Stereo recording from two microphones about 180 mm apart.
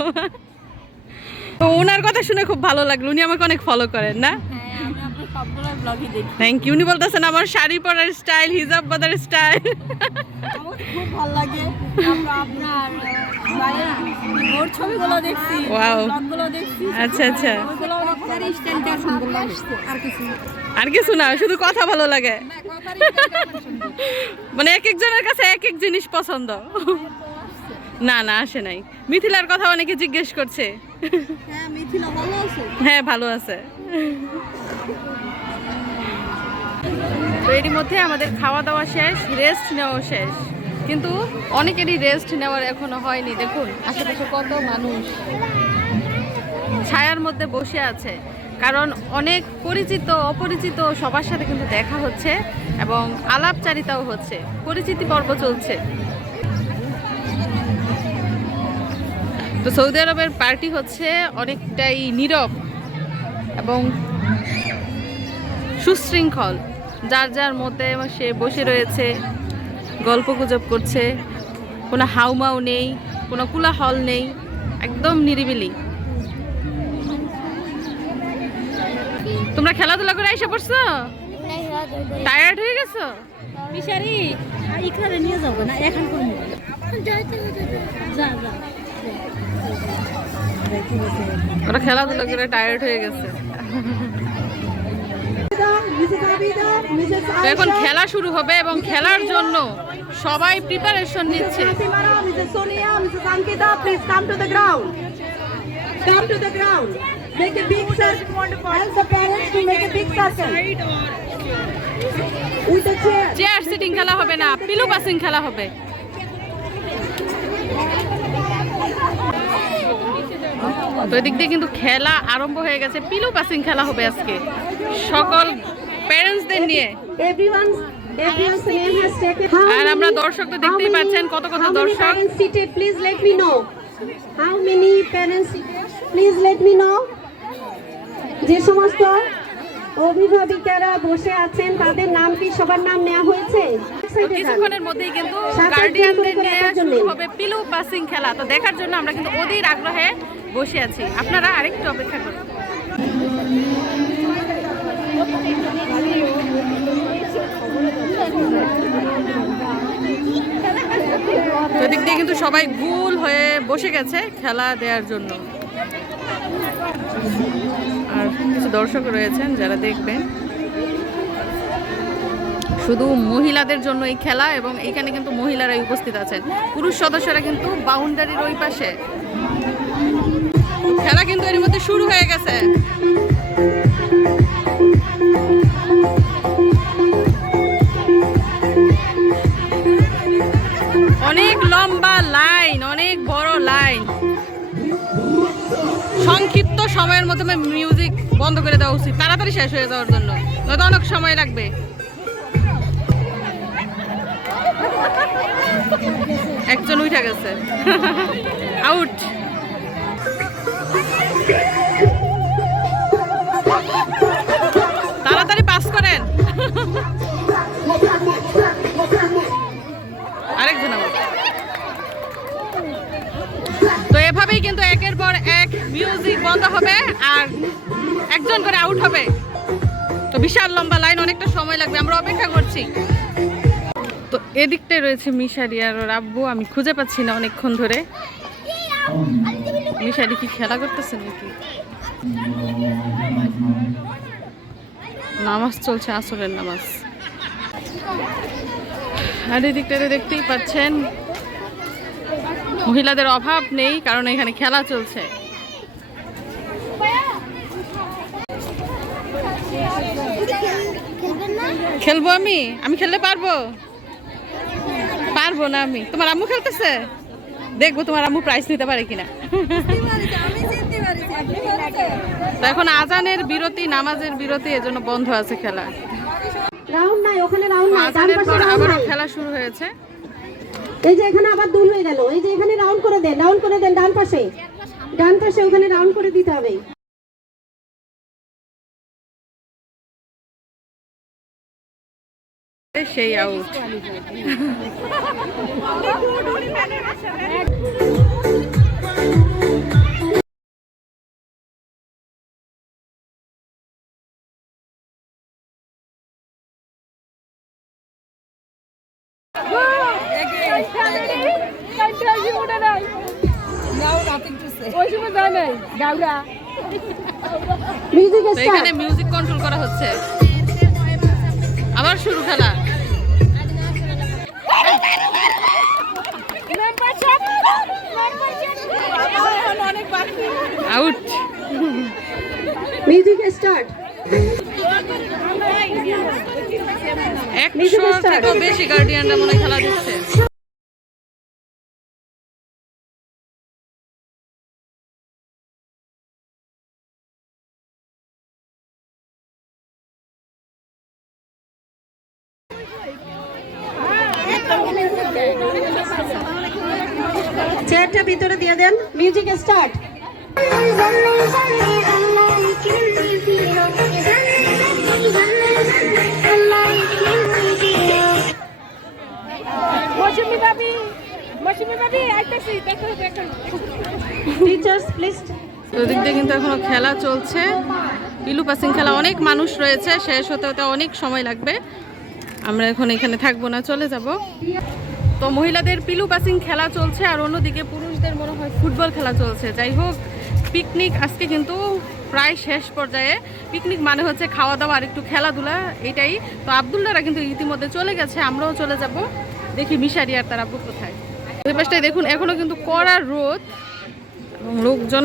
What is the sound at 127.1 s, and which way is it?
A woman's voice, 45° right (ahead or behind).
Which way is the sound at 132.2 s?
45° left (ahead or behind).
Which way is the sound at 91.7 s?
10° left (ahead or behind).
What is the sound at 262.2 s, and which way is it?
A woman's voice, centre (ahead or behind).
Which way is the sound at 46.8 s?
10° left (ahead or behind).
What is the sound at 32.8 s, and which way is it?
Speech, 10° left (ahead or behind).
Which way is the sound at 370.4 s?
20° right (ahead or behind).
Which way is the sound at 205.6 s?
35° right (ahead or behind).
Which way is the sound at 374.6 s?
30° right (ahead or behind).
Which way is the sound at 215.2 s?
5° right (ahead or behind).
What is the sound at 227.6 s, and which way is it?
Gargling, 35° right (ahead or behind).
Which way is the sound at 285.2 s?
55° right (ahead or behind).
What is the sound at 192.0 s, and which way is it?
Music, 10° left (ahead or behind).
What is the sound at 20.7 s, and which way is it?
Speech, 5° left (ahead or behind).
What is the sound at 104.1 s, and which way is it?
A woman's voice, 5° left (ahead or behind).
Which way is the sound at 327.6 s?
35° left (ahead or behind).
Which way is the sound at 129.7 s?
5° left (ahead or behind).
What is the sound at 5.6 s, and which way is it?
Speech, 10° left (ahead or behind).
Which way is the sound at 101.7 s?
45° right (ahead or behind).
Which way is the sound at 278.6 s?
15° left (ahead or behind).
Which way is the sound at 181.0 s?
5° right (ahead or behind).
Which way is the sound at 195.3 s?
35° right (ahead or behind).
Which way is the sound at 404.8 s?
10° left (ahead or behind).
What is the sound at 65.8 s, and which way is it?
A woman's voice, 5° left (ahead or behind).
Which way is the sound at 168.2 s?
10° right (ahead or behind).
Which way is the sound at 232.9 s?
50° right (ahead or behind).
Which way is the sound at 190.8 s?
45° right (ahead or behind).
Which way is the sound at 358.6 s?
90° left.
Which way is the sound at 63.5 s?
10° right (ahead or behind).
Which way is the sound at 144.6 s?
10° left (ahead or behind).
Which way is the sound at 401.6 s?
Centre (ahead or behind).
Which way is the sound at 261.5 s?
Centre (ahead or behind).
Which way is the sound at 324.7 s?
40° left (ahead or behind).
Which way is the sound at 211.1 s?
40° right (ahead or behind).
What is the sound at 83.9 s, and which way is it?
A woman's voice, 70° left (ahead or behind).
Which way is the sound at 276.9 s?
40° right (ahead or behind).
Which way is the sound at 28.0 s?
5° left (ahead or behind).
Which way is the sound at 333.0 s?
50° right (ahead or behind).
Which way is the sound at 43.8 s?
25° right (ahead or behind).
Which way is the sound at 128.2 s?
25° right (ahead or behind).